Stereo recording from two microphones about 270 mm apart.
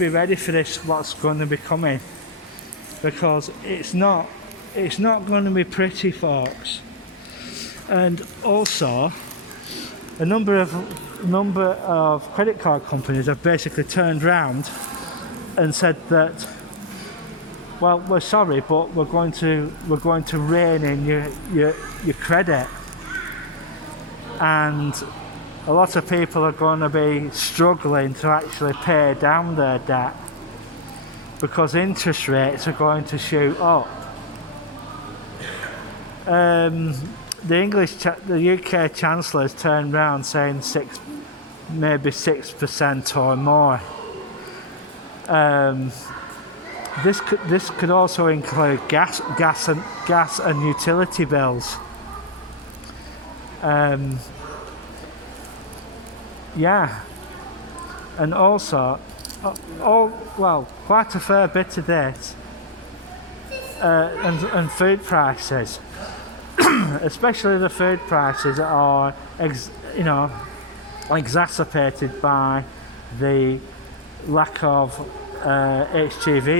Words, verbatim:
Be ready for this, what's going to be coming, because it's not it's not going to be pretty, folks. And also a number of number of credit card companies have basically turned around and said that, well, we're sorry, but we're going to we're going to rein in your your your credit, and a lot of people are going to be struggling to actually pay down their debt because interest rates are going to shoot up. Um, the English, the U K Chancellor has turned around saying six, maybe six percent or more. Um, this could this could also include gas, gas and gas and utility bills. Um, Yeah, and also, all well, quite a fair bit of this, uh, and, and food prices, especially the food prices are, ex, you know, exacerbated by the lack of uh, H G V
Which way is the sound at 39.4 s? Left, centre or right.
Left.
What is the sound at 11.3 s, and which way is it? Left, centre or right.
Speech, centre.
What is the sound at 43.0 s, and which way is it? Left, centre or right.
Speech, left.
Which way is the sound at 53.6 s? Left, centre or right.
Left.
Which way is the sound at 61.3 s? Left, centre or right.
Left.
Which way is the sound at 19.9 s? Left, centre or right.
Left.